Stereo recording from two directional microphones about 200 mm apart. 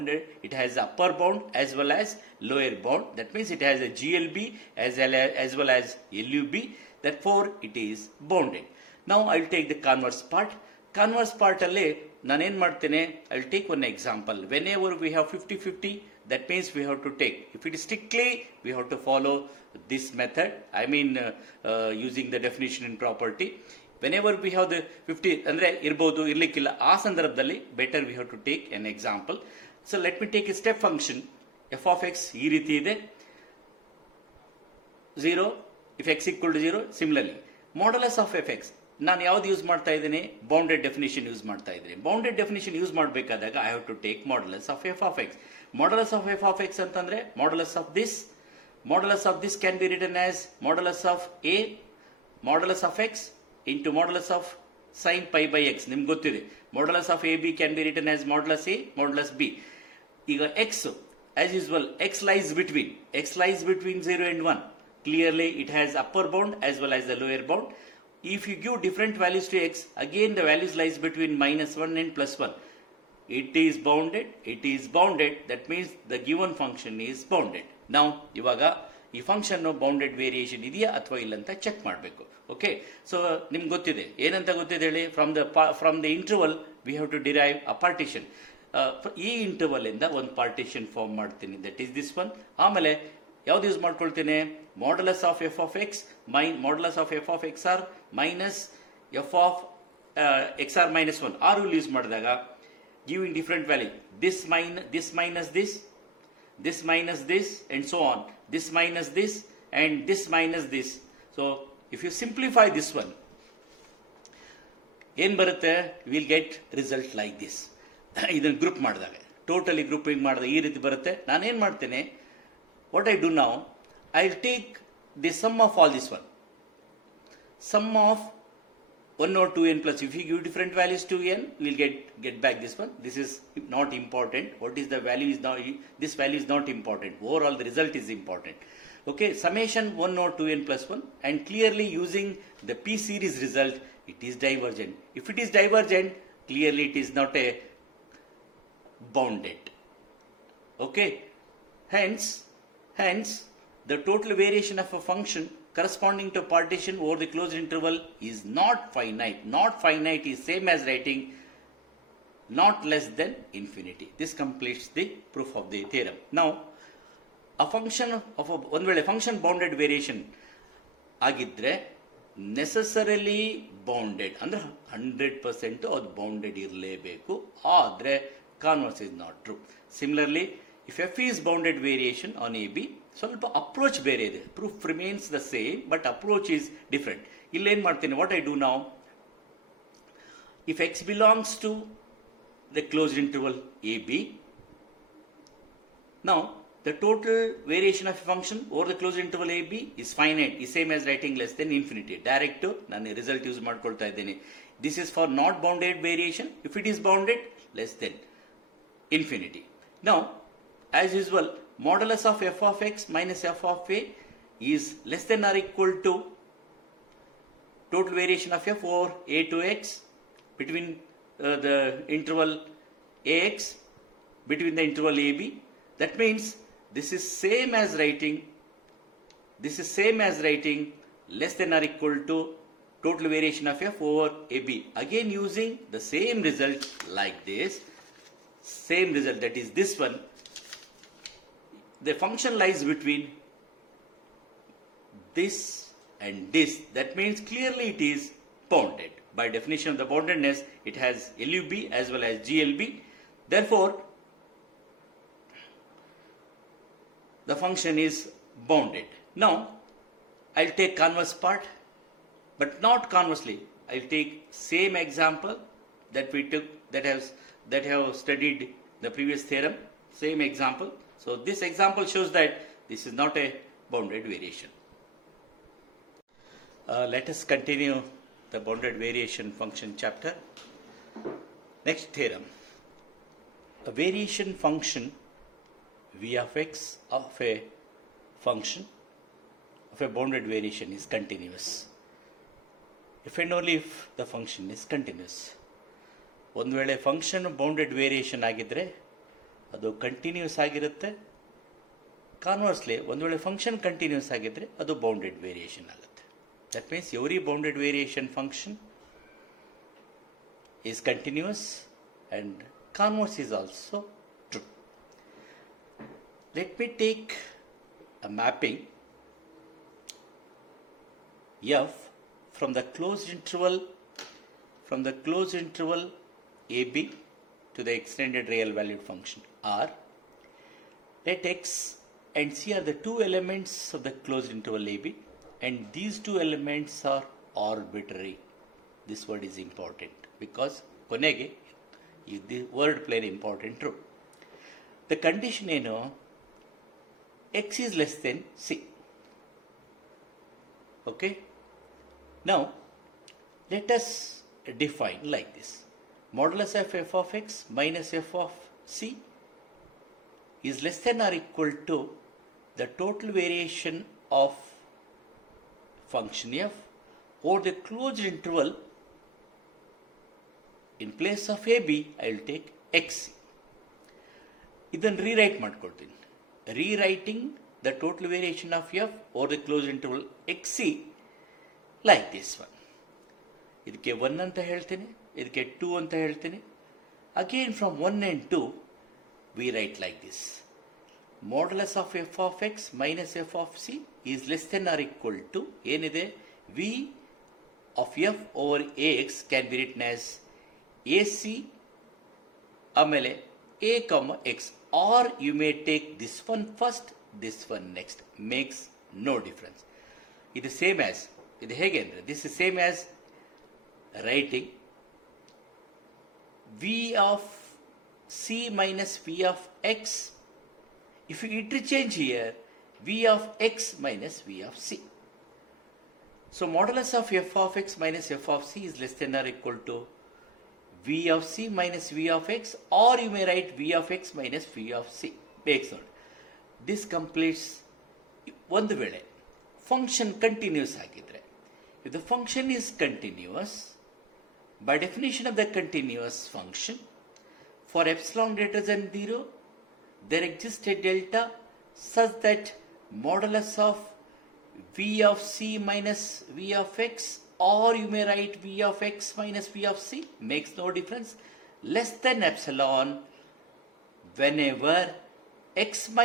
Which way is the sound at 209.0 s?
45° right (ahead or behind).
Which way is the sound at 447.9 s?
45° right (ahead or behind).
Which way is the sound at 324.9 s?
45° right (ahead or behind).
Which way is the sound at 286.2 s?
40° right (ahead or behind).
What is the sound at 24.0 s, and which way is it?
A man's voice, 50° right (ahead or behind).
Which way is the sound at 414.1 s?
45° right (ahead or behind).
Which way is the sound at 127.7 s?
45° right (ahead or behind).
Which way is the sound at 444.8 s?
45° right (ahead or behind).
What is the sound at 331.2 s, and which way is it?
A man's voice, 40° right (ahead or behind).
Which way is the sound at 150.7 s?
45° right (ahead or behind).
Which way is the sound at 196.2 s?
45° right (ahead or behind).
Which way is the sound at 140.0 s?
45° right (ahead or behind).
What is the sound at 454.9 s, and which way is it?
A man's voice, 45° right (ahead or behind).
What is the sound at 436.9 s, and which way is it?
Speech, 45° right (ahead or behind).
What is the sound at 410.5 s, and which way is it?
A man's voice, 45° right (ahead or behind).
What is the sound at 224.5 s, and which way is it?
A man's voice, 45° right (ahead or behind).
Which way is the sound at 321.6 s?
40° right (ahead or behind).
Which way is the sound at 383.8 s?
50° right (ahead or behind).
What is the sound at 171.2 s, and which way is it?
Speech, 45° right (ahead or behind).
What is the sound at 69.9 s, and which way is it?
Speech, 45° right (ahead or behind).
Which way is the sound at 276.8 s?
50° right (ahead or behind).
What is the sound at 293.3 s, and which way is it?
A man's voice, 40° right (ahead or behind).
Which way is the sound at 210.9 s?
45° right (ahead or behind).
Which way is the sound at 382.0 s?
45° right (ahead or behind).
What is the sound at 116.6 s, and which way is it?
A man's voice, 45° right (ahead or behind).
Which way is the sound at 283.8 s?
45° right (ahead or behind).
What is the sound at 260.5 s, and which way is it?
A man's voice, 50° right (ahead or behind).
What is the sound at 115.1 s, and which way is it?
Speech, 45° right (ahead or behind).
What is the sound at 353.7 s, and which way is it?
A man's voice, 40° right (ahead or behind).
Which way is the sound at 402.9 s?
45° right (ahead or behind).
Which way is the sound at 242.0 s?
45° right (ahead or behind).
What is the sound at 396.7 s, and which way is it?
A man's voice, 40° right (ahead or behind).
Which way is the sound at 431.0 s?
40° right (ahead or behind).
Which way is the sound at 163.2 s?
45° right (ahead or behind).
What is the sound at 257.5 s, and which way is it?
A man's voice, 45° right (ahead or behind).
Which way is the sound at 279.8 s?
55° right (ahead or behind).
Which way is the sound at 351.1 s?
50° right (ahead or behind).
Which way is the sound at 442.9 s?
45° right (ahead or behind).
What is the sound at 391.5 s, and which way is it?
Speech, 40° right (ahead or behind).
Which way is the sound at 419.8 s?
40° right (ahead or behind).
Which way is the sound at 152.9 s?
45° right (ahead or behind).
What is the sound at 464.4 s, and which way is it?
Speech, 45° right (ahead or behind).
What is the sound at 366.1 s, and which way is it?
A man's voice, 40° right (ahead or behind).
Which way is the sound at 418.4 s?
40° right (ahead or behind).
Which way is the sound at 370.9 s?
40° right (ahead or behind).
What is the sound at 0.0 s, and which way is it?
A man's voice, 45° right (ahead or behind).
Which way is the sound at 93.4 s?
45° right (ahead or behind).